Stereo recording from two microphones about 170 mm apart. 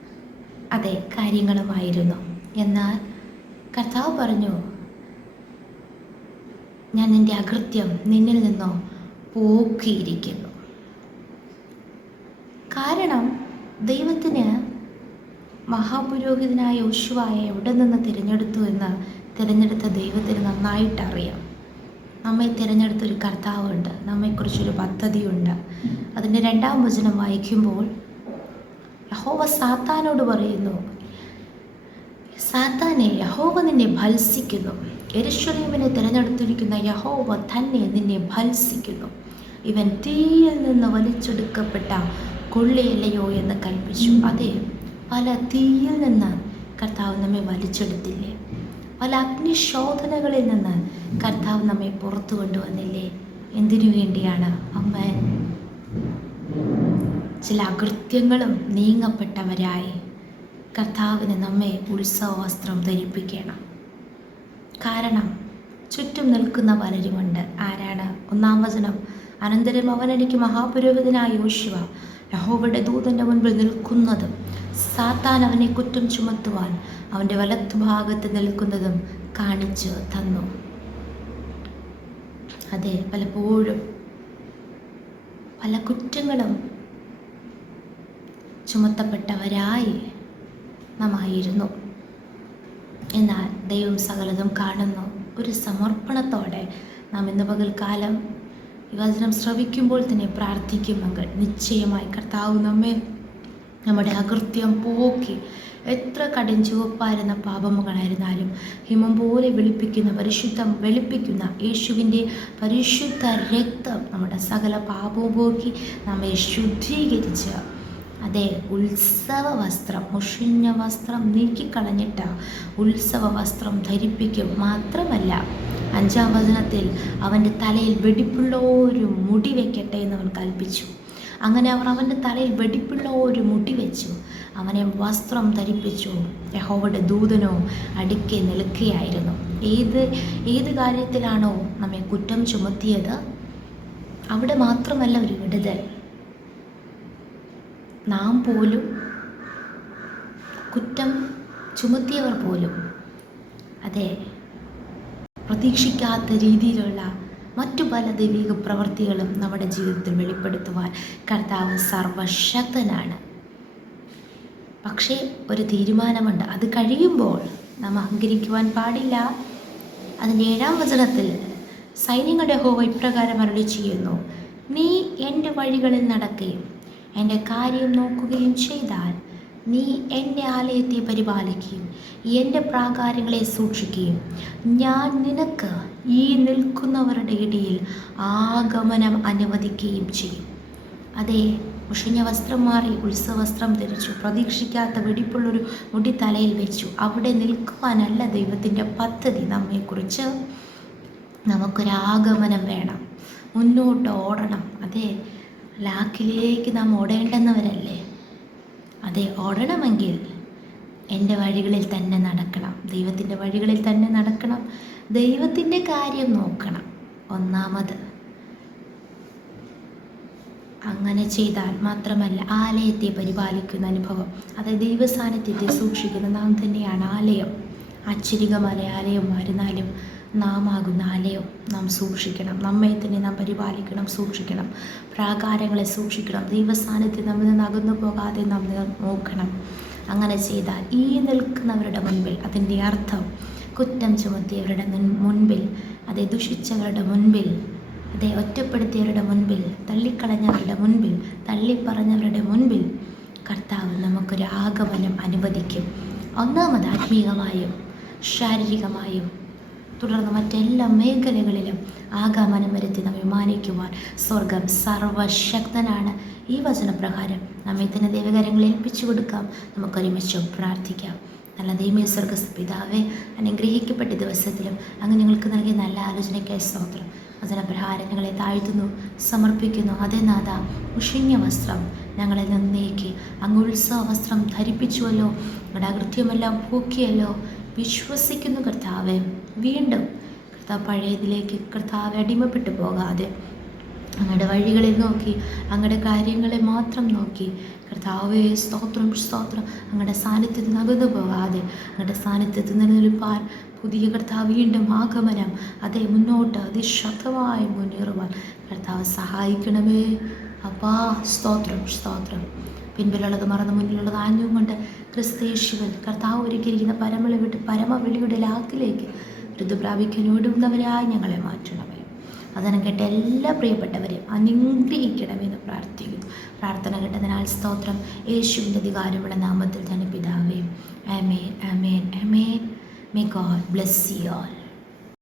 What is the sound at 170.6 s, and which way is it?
A woman's voice, 20° right (ahead or behind).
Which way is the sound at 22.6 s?
20° right (ahead or behind).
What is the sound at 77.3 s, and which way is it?
A woman's voice, 20° right (ahead or behind).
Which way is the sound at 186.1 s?
5° left (ahead or behind).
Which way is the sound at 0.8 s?
5° left (ahead or behind).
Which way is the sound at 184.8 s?
20° right (ahead or behind).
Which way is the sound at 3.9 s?
20° right (ahead or behind).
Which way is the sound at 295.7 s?
20° right (ahead or behind).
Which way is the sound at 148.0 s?
15° right (ahead or behind).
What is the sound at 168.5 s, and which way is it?
A woman's voice, 20° right (ahead or behind).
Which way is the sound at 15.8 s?
20° right (ahead or behind).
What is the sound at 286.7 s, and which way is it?
A woman's voice, 10° left (ahead or behind).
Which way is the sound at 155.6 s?
5° left (ahead or behind).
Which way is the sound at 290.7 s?
20° right (ahead or behind).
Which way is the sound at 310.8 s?
10° left (ahead or behind).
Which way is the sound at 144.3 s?
20° right (ahead or behind).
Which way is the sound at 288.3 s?
20° right (ahead or behind).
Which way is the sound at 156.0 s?
20° right (ahead or behind).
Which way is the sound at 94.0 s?
20° right (ahead or behind).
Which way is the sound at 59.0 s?
20° right (ahead or behind).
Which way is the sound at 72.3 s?
20° right (ahead or behind).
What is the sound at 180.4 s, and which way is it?
A woman's voice, 20° right (ahead or behind).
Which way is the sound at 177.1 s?
5° left (ahead or behind).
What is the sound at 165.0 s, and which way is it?
A woman's voice, 20° right (ahead or behind).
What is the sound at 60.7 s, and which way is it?
A woman's voice, 20° right (ahead or behind).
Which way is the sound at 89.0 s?
20° right (ahead or behind).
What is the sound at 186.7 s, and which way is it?
A woman's voice, 20° right (ahead or behind).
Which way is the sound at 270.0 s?
5° left (ahead or behind).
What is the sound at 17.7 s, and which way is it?
A woman's voice, 20° right (ahead or behind).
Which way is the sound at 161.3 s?
20° right (ahead or behind).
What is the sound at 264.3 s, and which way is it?
A woman's voice, 15° right (ahead or behind).